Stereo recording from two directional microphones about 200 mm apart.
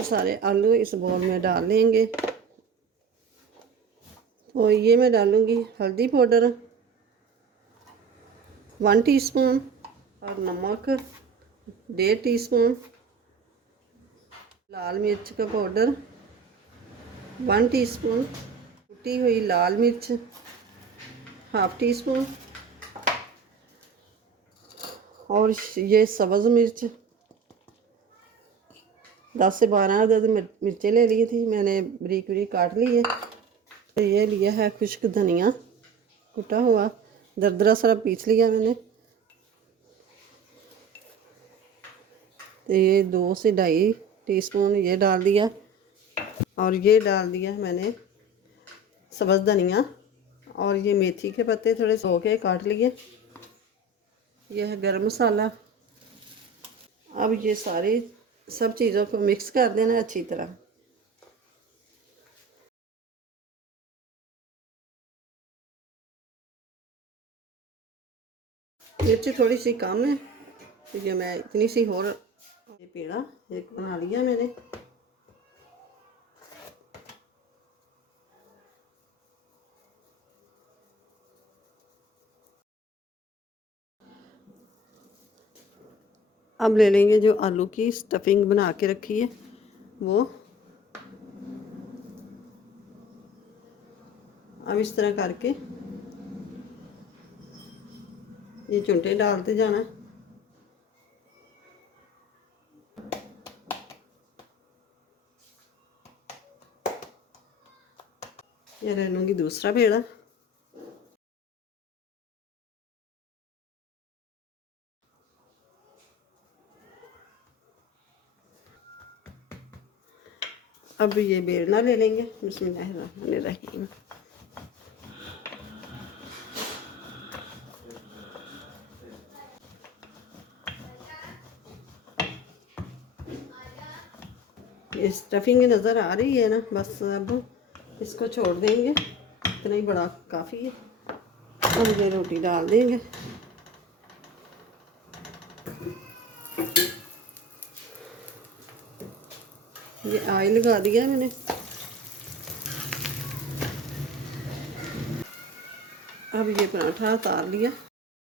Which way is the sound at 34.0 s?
55° right (ahead or behind).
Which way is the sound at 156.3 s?
55° right (ahead or behind).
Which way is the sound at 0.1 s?
50° right (ahead or behind).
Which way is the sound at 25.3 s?
40° right (ahead or behind).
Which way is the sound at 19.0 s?
50° right (ahead or behind).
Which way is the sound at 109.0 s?
55° left (ahead or behind).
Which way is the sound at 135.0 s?
60° left (ahead or behind).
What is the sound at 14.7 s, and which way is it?
Speech, 50° right (ahead or behind).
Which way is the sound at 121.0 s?
60° left (ahead or behind).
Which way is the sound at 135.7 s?
65° left (ahead or behind).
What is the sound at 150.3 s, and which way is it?
Speech, 50° right (ahead or behind).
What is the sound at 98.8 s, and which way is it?
Speech, 65° left (ahead or behind).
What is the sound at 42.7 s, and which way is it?
Speech, 45° right (ahead or behind).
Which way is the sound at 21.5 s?
55° right (ahead or behind).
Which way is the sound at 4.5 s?
55° right (ahead or behind).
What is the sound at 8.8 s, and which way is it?
Speech, 50° right (ahead or behind).